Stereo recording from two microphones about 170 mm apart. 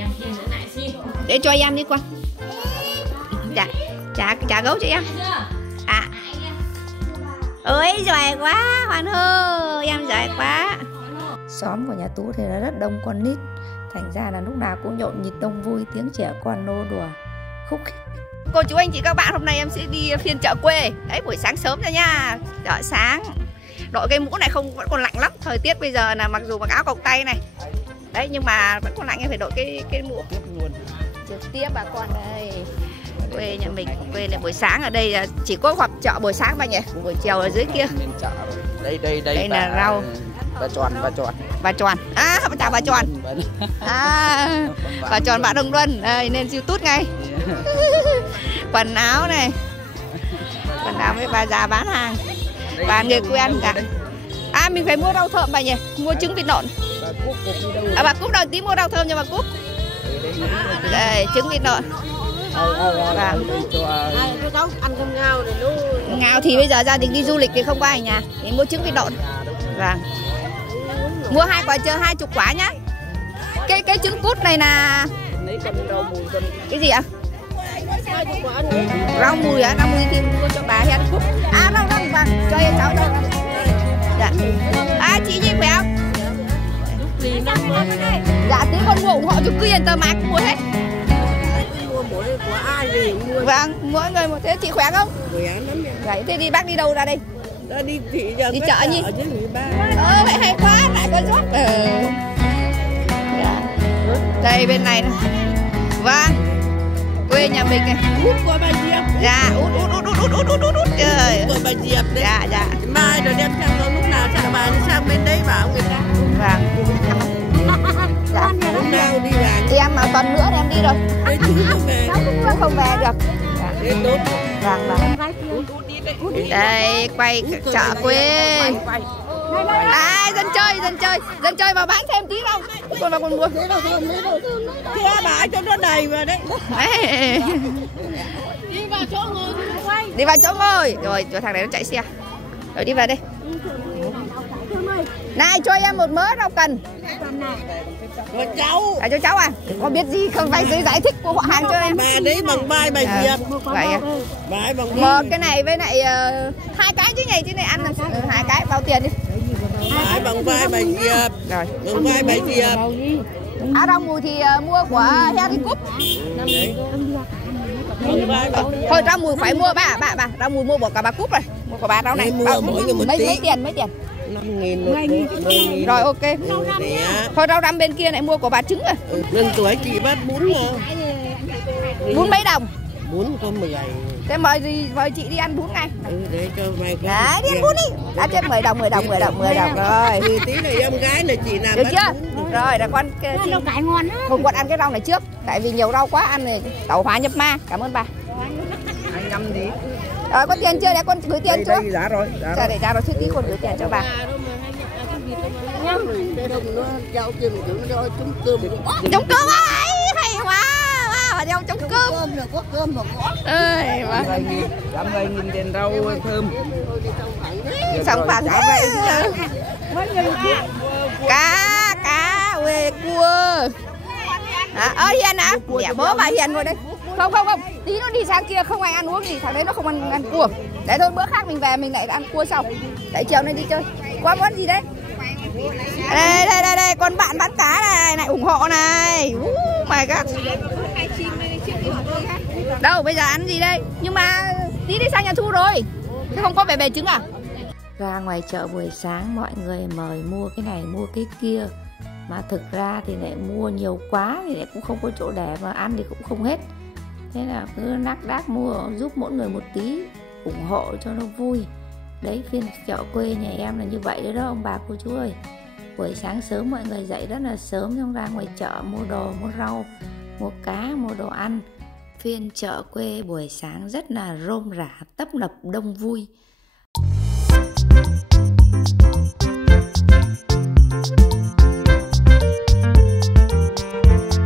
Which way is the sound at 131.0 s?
20° right (ahead or behind).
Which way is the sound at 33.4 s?
5° right (ahead or behind).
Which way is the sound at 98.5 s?
55° right (ahead or behind).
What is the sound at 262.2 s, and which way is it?
A woman's voice, 30° left (ahead or behind).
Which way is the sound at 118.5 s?
Centre (ahead or behind).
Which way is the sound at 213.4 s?
5° left (ahead or behind).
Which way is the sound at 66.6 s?
25° right (ahead or behind).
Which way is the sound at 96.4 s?
20° right (ahead or behind).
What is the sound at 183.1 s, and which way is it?
Speech, 40° right (ahead or behind).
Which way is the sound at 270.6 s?
30° left (ahead or behind).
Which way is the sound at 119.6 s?
20° right (ahead or behind).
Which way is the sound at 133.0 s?
25° right (ahead or behind).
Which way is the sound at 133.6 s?
70° right (ahead or behind).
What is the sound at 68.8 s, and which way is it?
Speech, 15° right (ahead or behind).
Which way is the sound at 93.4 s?
Centre (ahead or behind).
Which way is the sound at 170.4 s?
15° left (ahead or behind).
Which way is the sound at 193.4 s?
35° right (ahead or behind).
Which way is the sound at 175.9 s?
20° right (ahead or behind).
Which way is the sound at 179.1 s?
45° right (ahead or behind).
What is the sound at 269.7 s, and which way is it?
Speech, centre (ahead or behind).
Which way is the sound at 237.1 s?
15° right (ahead or behind).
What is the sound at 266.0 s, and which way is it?
A woman's voice, 30° left (ahead or behind).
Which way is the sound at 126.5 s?
10° right (ahead or behind).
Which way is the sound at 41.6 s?
Centre (ahead or behind).